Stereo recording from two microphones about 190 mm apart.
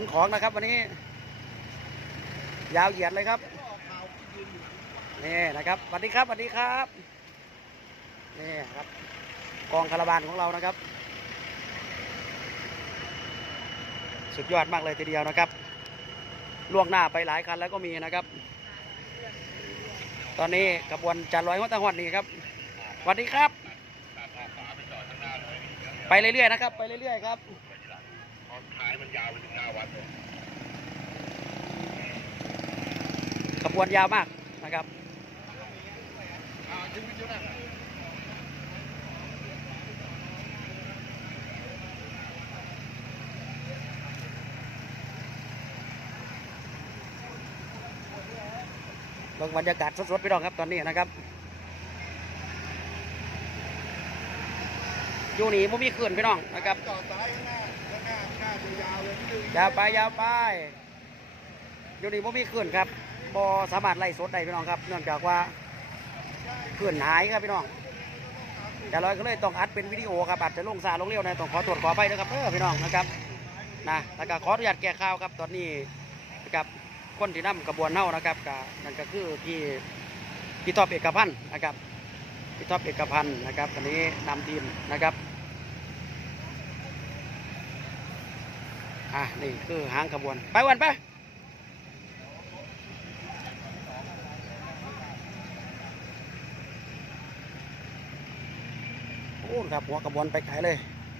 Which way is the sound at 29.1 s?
55° left (ahead or behind).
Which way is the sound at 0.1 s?
20° right (ahead or behind).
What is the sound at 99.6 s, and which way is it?
Speech, 20° right (ahead or behind).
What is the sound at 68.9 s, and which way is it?
Speech, 15° right (ahead or behind).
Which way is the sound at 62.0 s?
15° right (ahead or behind).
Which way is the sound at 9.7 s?
15° right (ahead or behind).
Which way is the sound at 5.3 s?
10° right (ahead or behind).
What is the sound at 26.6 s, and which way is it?
Speech, 25° left (ahead or behind).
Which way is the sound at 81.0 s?
5° right (ahead or behind).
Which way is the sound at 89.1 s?
Centre (ahead or behind).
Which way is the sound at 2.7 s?
15° right (ahead or behind).